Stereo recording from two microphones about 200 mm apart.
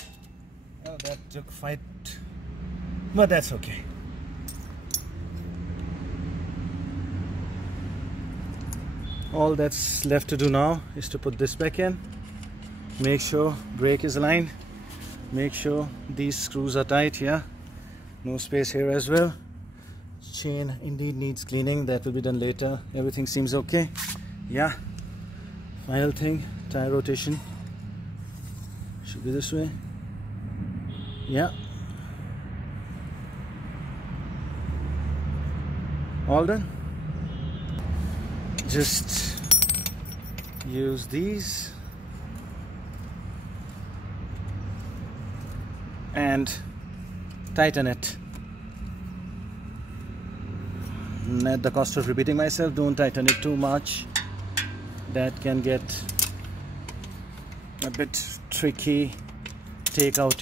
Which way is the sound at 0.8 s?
30° right (ahead or behind).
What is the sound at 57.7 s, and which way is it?
Speech, 15° right (ahead or behind).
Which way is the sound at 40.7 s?
5° right (ahead or behind).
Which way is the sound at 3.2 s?
40° right (ahead or behind).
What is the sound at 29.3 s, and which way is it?
Speech, 25° left (ahead or behind).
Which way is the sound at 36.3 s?
5° left (ahead or behind).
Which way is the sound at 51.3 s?
15° right (ahead or behind).